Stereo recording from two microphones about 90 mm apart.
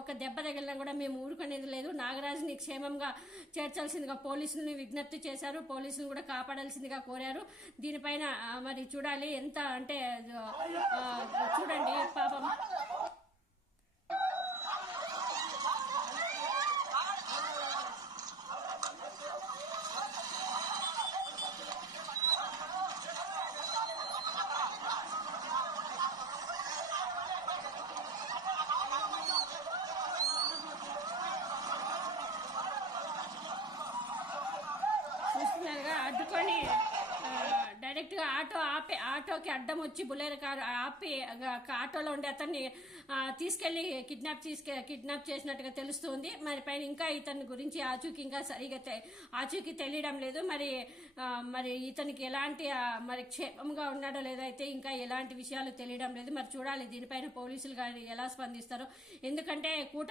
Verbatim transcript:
ఒక దెబ్బ తగిలినా కూడా మేము ఊరుకునేది లేదు. నాగరాజుని క్షేమంగా చేర్చాల్సిందిగా పోలీసులను విజ్ఞప్తి చేశారు. పోలీసులు కూడా కాపాడాల్సిందిగా కోరారు. దీనిపైన మరి చూడాలి ఎంత అంటే చూడండి పాపం అడ్డుకొని డైరెక్ట్ గా ఆటో ఆపి ఆటోకి అడ్డం వచ్చి బులెరో కారు ఆపి ఆటోలో ఉండి అతన్ని తీసుకెళ్లి కిడ్నాప్ తీసుకె కిడ్నాప్ చేసినట్టుగా తెలుస్తుంది. మరి పైన ఇంకా ఇతని గురించి ఆచూకీ ఇంకా సరిగా ఆచూకీ తెలియడం లేదు. మరి మరి ఇతనికి ఎలాంటి మరి క్షేమంగా ఉన్నాడో లేదో అయితే ఇంకా ఎలాంటి విషయాలు తెలియడం లేదు. మరి చూడాలి దీనిపైన పోలీసులు కానీ ఎలా స్పందిస్తారో. ఎందుకంటే కూట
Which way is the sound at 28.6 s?
45° right (ahead or behind).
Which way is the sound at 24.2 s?
45° right (ahead or behind).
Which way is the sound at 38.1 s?
5° right (ahead or behind).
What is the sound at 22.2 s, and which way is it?
Music, 45° right (ahead or behind).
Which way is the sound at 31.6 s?
45° right (ahead or behind).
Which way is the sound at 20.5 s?
45° right (ahead or behind).